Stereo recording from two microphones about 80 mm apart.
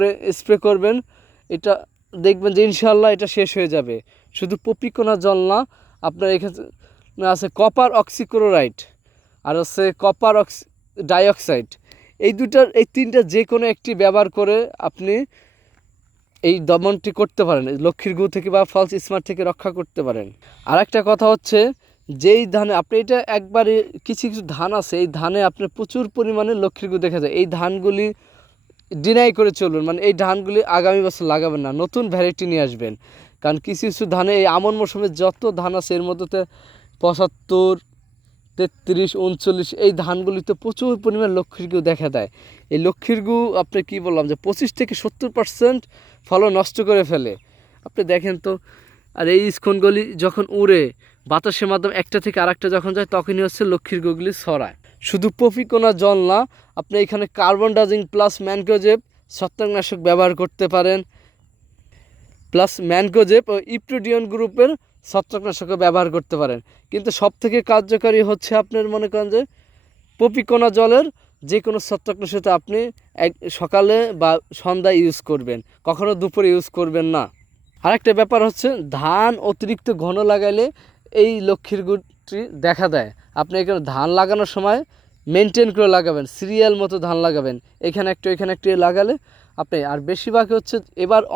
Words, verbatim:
Spray করবেন, এটা দেখবেন যে ইনশাআল্লাহ এটা শেষ হয়ে যাবে। শুধু পপিকোনা জল না, আপনার এখানে আছে কপার অক্সিক্লোরাইড আর আছে কপার অক্সি ডাইঅক্সাইড, এই দুটার এই তিনটা যে কোনো একটি ব্যবহার করে আপনি এই দমনটি করতে পারেন, লক্ষ্মীর গু থেকে বা ফলস স্মার্ট থেকে রক্ষা করতে পারেন। আর একটা কথা হচ্ছে, যেই ধানে আপনি এটা একবারে কিছু কিছু ধান আছে, এই ধানে আপনার প্রচুর পরিমাণে লক্ষ্মীর গু দেখা যায়, এই ধানগুলি ডিনাই করে চলবেন, মানে এই ধানগুলি আগামী বছর লাগাবেন না, নতুন ভ্যারাইটি নিয়ে আসবেন। কারণ কিছু কিছু ধানে এই আমন মৌসুমে যত ধান আছে এর মধ্যে পঁচাত্তর তেত্রিশ উনচল্লিশ এই ধানগুলিতে প্রচুর পরিমাণ লক্ষ্মীর গু দেখা দেয়। এই লক্ষ্মীর গু আপনি কী বললাম যে পঁচিশ থেকে সত্তর পার্সেন্ট ফলন নষ্ট করে ফেলে। আপনি দেখেন তো, আর এই স্কনগুলি যখন উড়ে বাতাসের মাধ্যমে একটা থেকে আরেকটা যখন যায় তখনই হচ্ছে লক্ষ্মীর গুগুলি ছড়ায়। শুধু পপিকোনা জল না, আপনি এখানে কার্বন ডাজিং প্লাস ম্যানকোজেব ছত্রাকনাশক ব্যবহার করতে পারেন, প্লাস ম্যানকোজেব ও ইপ্রিডিয়ন গ্রুপের ছত্রাকনাশকও ব্যবহার করতে পারেন। কিন্তু সবথেকে কার্যকারী হচ্ছে আপনার মনে করেন যে পপিকোনা জলের যে কোনো ছত্রাকনাশক আপনি এক সকালে বা সন্ধ্যায় ইউজ করবেন, কখনো দুপুরে ইউজ করবেন না। আরেকটা ব্যাপার হচ্ছে, ধান অতিরিক্ত ঘন লাগাইলে এই লক্ষ্মীর গুটি দেখা দেয়। আপনি এখানে ধান লাগানোর সময় মেনটেন করে লাগাবেন, সিরিয়াল মতো ধান লাগাবেন, এখানে একটু এখানে একটু লাগালে আপনি আর বেশিরভাগ হচ্ছে এবার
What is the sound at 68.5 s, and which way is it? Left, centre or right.
Speech, left.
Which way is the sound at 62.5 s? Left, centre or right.
Left.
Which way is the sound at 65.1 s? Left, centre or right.
Left.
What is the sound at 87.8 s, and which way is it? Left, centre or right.
Speech, left.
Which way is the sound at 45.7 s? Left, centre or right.
Left.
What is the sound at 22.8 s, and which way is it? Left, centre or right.
A man's voice, left.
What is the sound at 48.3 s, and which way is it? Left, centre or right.
Speech, left.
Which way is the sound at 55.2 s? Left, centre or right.
Left.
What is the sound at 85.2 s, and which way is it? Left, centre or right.
Speech, centre.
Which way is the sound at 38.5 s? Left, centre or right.
Left.